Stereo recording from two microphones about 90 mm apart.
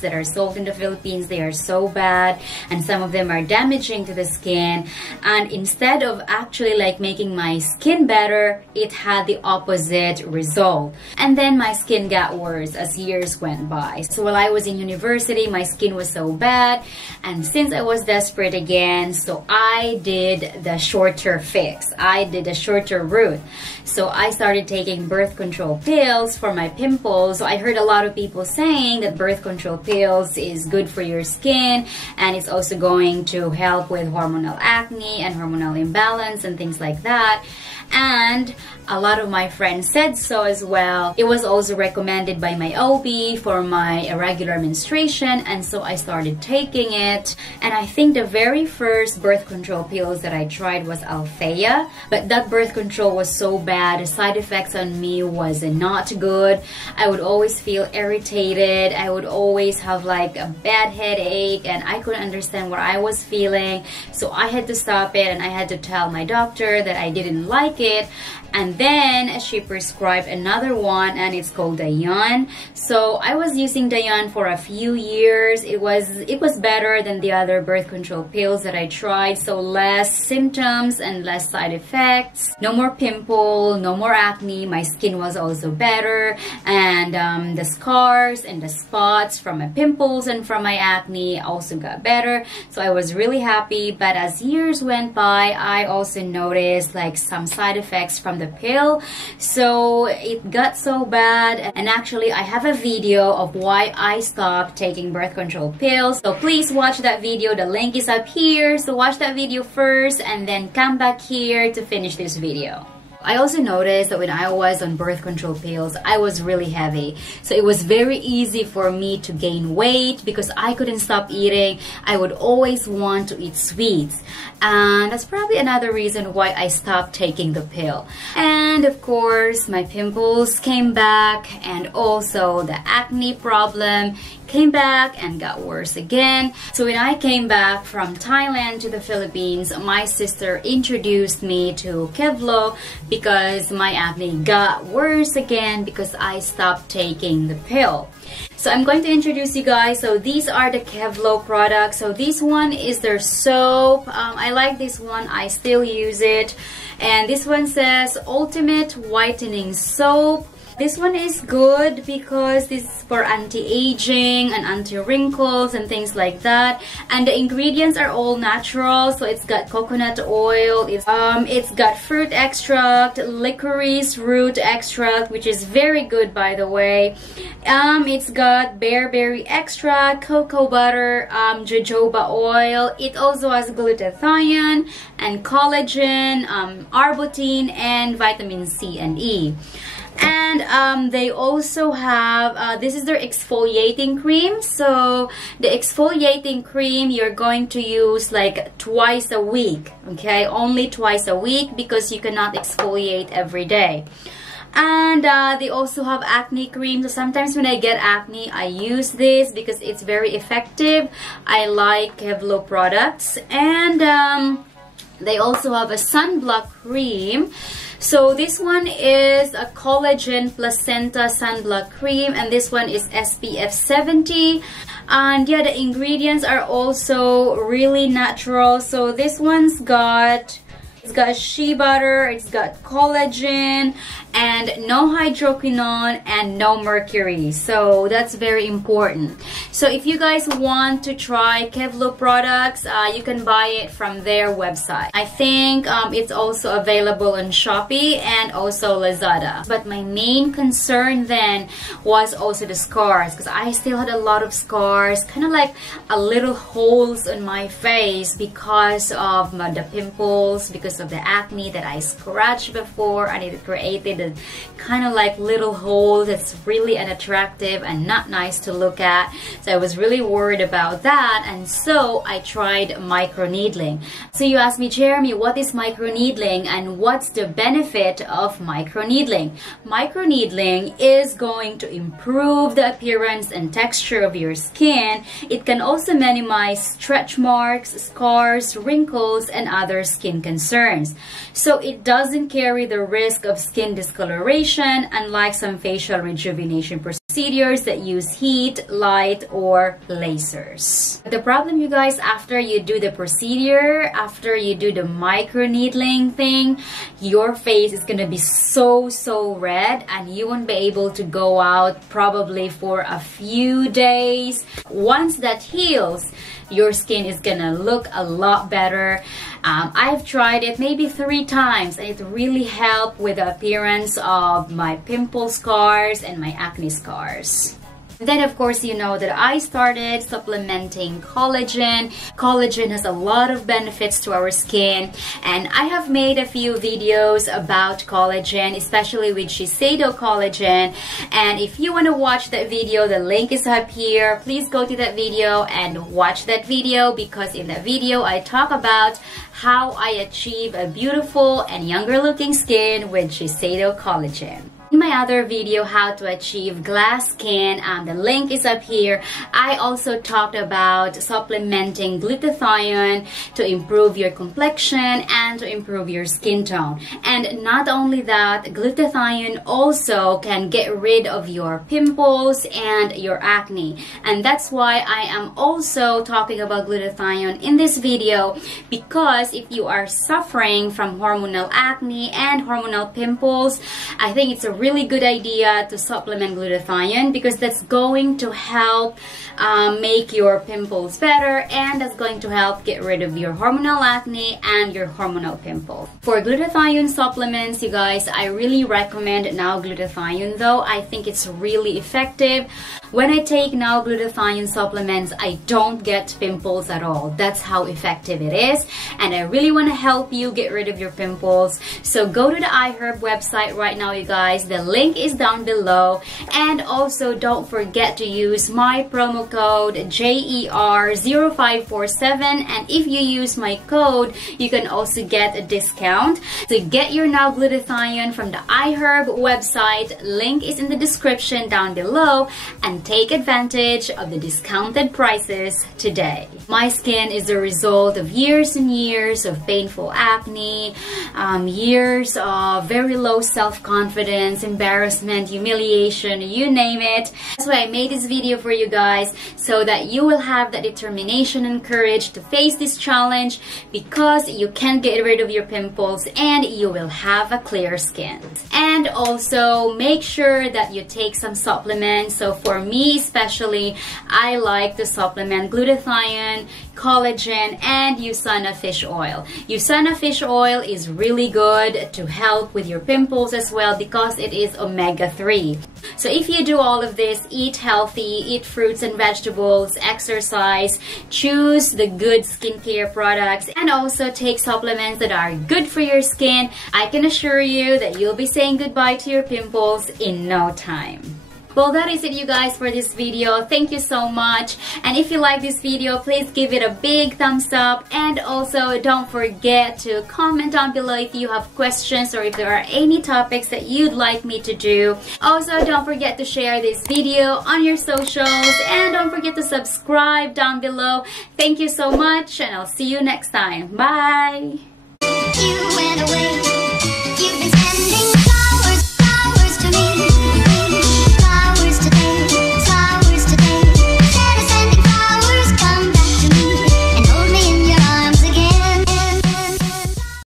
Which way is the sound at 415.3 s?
5° left (ahead or behind).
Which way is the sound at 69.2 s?
Centre (ahead or behind).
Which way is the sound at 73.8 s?
5° right (ahead or behind).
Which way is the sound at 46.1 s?
Centre (ahead or behind).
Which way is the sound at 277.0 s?
Centre (ahead or behind).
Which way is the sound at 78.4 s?
5° left (ahead or behind).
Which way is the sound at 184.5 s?
10° left (ahead or behind).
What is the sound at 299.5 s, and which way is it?
Speech, 20° left (ahead or behind).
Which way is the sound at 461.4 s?
5° left (ahead or behind).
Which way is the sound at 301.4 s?
10° left (ahead or behind).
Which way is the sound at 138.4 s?
5° left (ahead or behind).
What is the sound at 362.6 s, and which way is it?
A woman's voice, 5° left (ahead or behind).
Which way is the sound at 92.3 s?
Centre (ahead or behind).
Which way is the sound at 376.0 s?
15° left (ahead or behind).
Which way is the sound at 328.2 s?
5° left (ahead or behind).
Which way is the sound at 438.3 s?
5° left (ahead or behind).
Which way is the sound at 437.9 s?
10° left (ahead or behind).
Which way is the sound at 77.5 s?
10° right (ahead or behind).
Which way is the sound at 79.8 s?
10° left (ahead or behind).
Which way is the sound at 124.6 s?
Centre (ahead or behind).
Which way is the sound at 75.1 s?
5° left (ahead or behind).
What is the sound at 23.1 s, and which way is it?
A woman's voice, centre (ahead or behind).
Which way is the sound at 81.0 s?
Centre (ahead or behind).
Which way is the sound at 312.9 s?
Centre (ahead or behind).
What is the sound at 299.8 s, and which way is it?
A woman's voice, 10° left (ahead or behind).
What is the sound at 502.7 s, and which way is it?
Speech, centre (ahead or behind).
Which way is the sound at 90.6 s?
5° left (ahead or behind).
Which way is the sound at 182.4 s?
Centre (ahead or behind).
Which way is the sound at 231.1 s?
5° left (ahead or behind).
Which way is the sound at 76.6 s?
Centre (ahead or behind).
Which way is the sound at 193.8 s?
10° left (ahead or behind).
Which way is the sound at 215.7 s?
Centre (ahead or behind).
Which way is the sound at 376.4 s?
5° left (ahead or behind).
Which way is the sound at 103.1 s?
15° left (ahead or behind).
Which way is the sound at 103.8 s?
5° left (ahead or behind).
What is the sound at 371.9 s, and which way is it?
A woman's voice, 10° left (ahead or behind).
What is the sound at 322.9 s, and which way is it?
A woman's voice, 5° left (ahead or behind).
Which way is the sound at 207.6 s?
5° left (ahead or behind).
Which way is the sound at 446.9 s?
15° left (ahead or behind).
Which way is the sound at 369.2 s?
15° left (ahead or behind).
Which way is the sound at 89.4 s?
10° left (ahead or behind).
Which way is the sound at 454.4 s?
Centre (ahead or behind).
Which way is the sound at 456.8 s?
10° left (ahead or behind).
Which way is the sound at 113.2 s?
5° left (ahead or behind).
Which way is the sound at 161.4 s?
Centre (ahead or behind).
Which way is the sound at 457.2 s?
Centre (ahead or behind).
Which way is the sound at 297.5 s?
10° left (ahead or behind).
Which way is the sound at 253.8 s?
Centre (ahead or behind).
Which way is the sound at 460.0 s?
10° left (ahead or behind).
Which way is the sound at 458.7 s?
Centre (ahead or behind).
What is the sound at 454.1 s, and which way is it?
A woman's voice, 10° left (ahead or behind).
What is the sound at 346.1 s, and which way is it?
A woman's voice, centre (ahead or behind).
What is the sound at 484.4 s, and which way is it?
A woman's voice, centre (ahead or behind).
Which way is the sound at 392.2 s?
Centre (ahead or behind).